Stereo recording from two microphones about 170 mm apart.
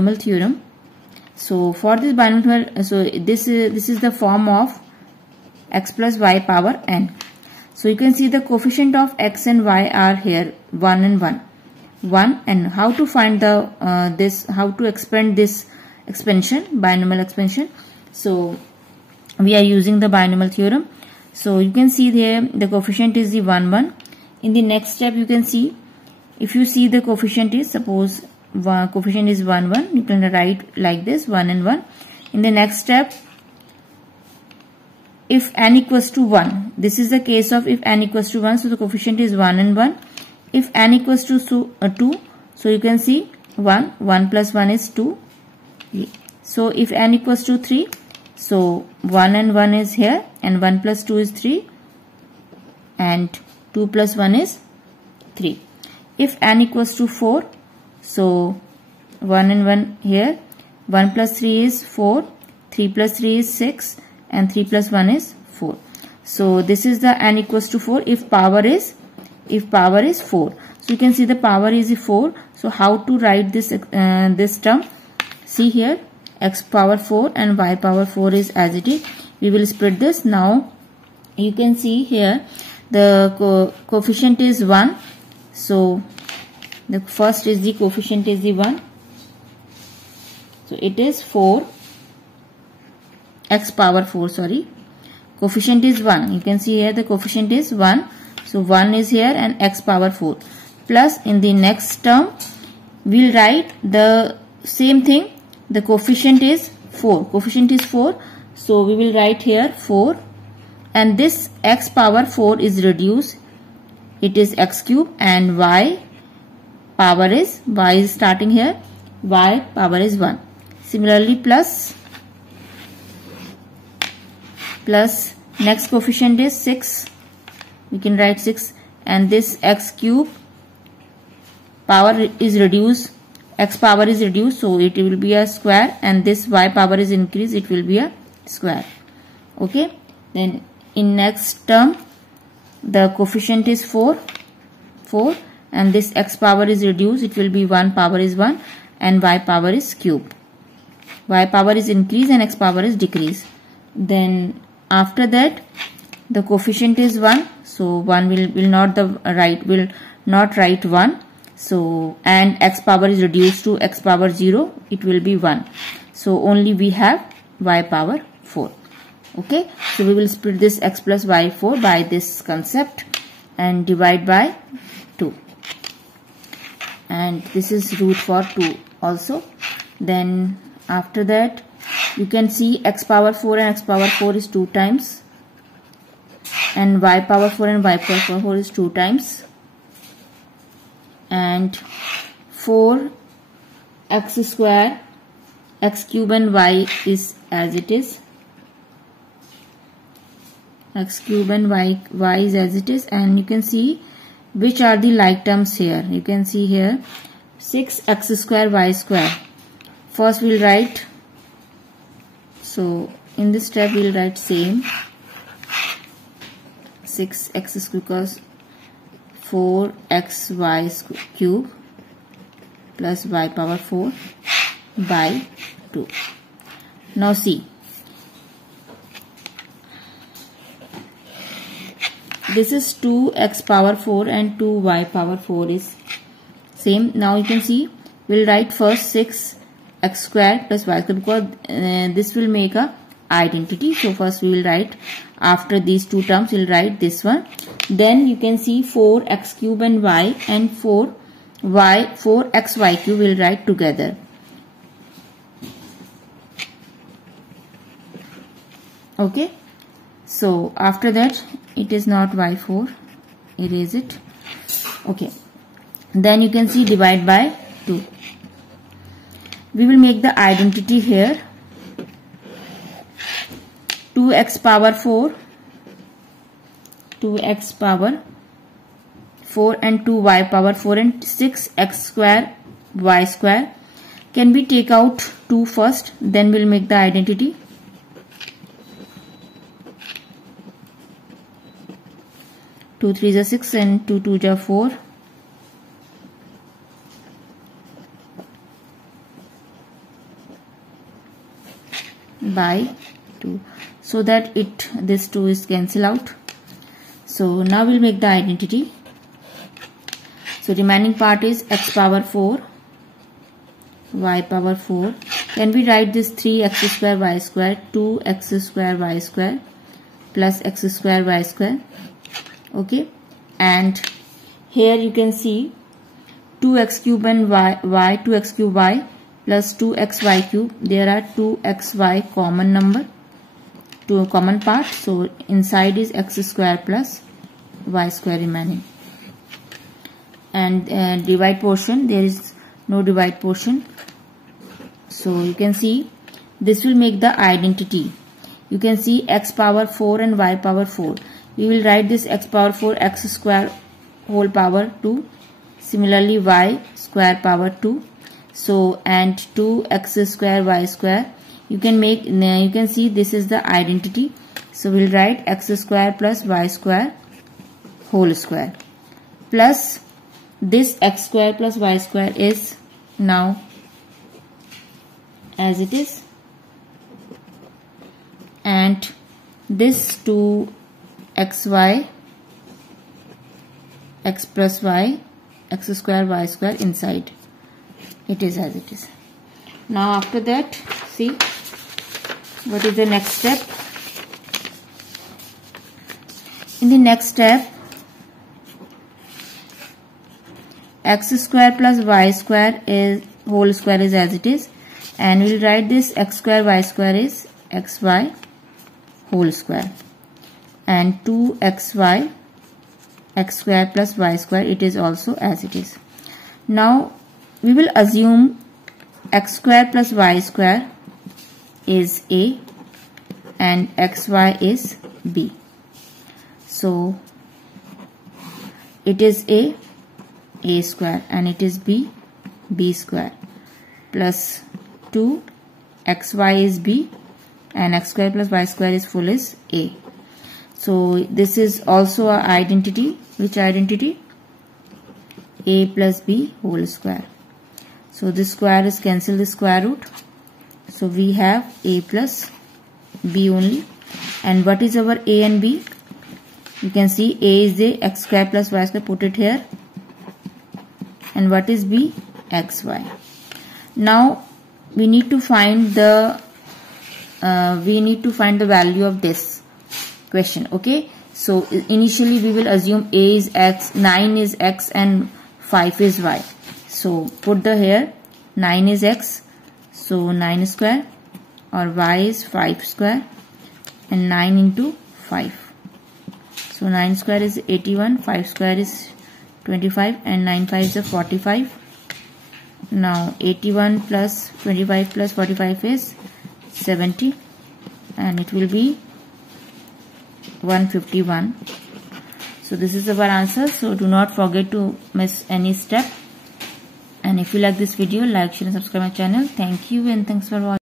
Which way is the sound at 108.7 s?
35° left (ahead or behind).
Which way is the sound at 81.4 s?
35° left (ahead or behind).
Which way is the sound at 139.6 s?
20° left (ahead or behind).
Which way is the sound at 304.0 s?
15° left (ahead or behind).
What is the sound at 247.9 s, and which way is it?
Speech, 35° left (ahead or behind).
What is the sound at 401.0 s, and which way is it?
A woman's voice, 15° left (ahead or behind).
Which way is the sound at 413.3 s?
20° left (ahead or behind).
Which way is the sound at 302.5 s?
15° left (ahead or behind).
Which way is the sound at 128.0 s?
15° left (ahead or behind).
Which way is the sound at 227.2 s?
25° left (ahead or behind).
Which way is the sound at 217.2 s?
20° left (ahead or behind).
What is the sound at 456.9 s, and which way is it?
A woman's voice, 20° left (ahead or behind).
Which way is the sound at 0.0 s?
20° left (ahead or behind).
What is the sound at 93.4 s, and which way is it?
A woman's voice, 20° left (ahead or behind).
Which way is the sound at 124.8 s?
15° left (ahead or behind).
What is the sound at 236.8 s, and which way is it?
A woman's voice, 20° left (ahead or behind).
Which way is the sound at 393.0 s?
10° left (ahead or behind).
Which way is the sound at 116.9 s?
15° left (ahead or behind).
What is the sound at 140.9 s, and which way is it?
Speech, 25° left (ahead or behind).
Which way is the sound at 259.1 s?
20° left (ahead or behind).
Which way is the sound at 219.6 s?
20° left (ahead or behind).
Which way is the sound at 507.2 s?
5° left (ahead or behind).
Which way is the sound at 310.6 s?
20° left (ahead or behind).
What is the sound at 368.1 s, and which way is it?
A woman's voice, 20° left (ahead or behind).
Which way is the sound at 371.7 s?
35° left (ahead or behind).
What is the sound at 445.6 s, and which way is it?
A woman's voice, 20° left (ahead or behind).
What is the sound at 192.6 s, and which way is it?
A woman's voice, 25° left (ahead or behind).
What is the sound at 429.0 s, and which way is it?
A woman's voice, 20° left (ahead or behind).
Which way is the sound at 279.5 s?
20° left (ahead or behind).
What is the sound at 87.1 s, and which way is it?
Speech, 20° left (ahead or behind).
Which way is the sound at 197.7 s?
35° left (ahead or behind).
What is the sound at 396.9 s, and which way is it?
A woman's voice, 15° left (ahead or behind).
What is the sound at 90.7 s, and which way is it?
Speech, 35° left (ahead or behind).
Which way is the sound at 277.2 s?
35° left (ahead or behind).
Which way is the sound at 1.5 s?
25° left (ahead or behind).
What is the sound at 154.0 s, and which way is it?
Speech, 35° left (ahead or behind).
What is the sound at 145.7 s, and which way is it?
Speech, 20° left (ahead or behind).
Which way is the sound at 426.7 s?
15° left (ahead or behind).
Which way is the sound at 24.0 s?
35° left (ahead or behind).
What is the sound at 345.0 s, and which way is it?
Speech, 20° left (ahead or behind).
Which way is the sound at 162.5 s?
15° left (ahead or behind).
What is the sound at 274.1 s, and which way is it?
A woman's voice, 15° left (ahead or behind).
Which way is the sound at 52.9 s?
15° left (ahead or behind).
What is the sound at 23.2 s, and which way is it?
Speech, 10° left (ahead or behind).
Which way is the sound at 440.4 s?
20° left (ahead or behind).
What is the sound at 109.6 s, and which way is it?
A woman's voice, 25° left (ahead or behind).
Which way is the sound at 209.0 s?
20° left (ahead or behind).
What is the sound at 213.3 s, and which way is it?
Speech, 20° left (ahead or behind).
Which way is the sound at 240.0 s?
20° left (ahead or behind).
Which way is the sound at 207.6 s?
35° left (ahead or behind).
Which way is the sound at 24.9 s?
30° left (ahead or behind).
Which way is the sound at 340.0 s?
25° left (ahead or behind).